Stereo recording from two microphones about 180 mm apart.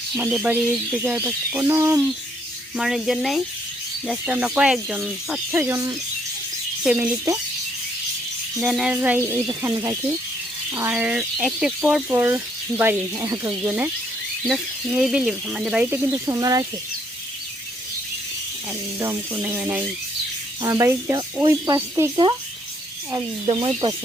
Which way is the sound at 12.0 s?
15° right (ahead or behind).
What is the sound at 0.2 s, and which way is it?
Speech, 5° right (ahead or behind).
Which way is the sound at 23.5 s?
30° right (ahead or behind).